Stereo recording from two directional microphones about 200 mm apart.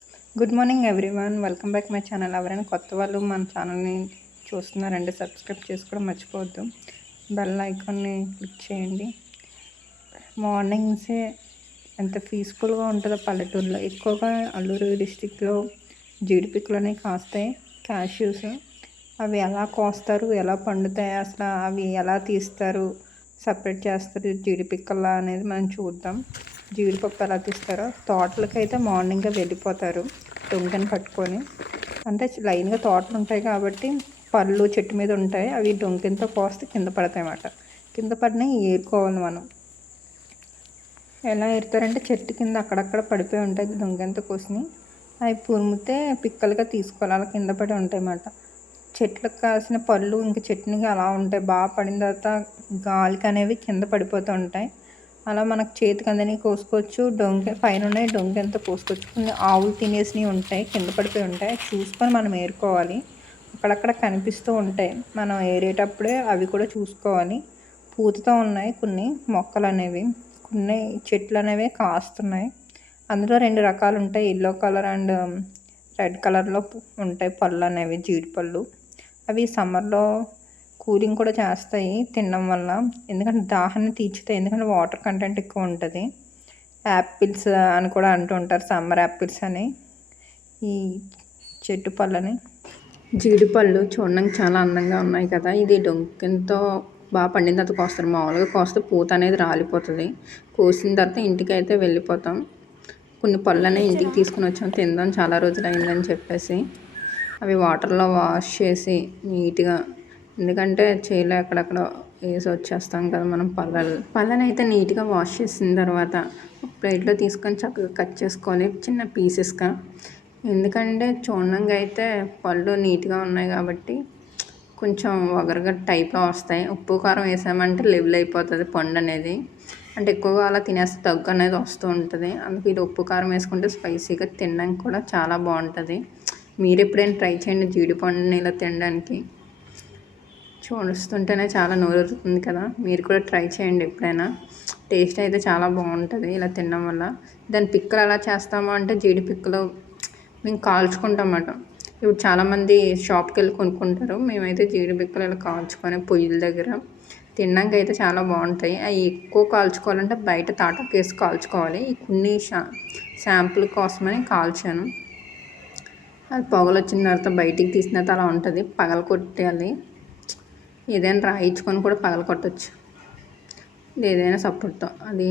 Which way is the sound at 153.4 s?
10° left (ahead or behind).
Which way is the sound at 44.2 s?
5° left (ahead or behind).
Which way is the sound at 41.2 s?
5° left (ahead or behind).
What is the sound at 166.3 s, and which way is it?
Speech, 10° left (ahead or behind).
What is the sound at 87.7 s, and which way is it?
Speech, 5° left (ahead or behind).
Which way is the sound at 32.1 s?
Centre (ahead or behind).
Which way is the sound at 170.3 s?
10° left (ahead or behind).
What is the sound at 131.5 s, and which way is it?
Speech, 10° left (ahead or behind).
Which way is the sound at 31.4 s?
60° left (ahead or behind).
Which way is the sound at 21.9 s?
5° left (ahead or behind).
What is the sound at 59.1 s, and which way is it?
A woman's voice, 20° right (ahead or behind).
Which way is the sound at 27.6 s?
Centre (ahead or behind).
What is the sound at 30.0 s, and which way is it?
Speech, 60° left (ahead or behind).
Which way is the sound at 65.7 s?
5° left (ahead or behind).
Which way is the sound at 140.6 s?
10° left (ahead or behind).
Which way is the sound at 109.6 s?
10° left (ahead or behind).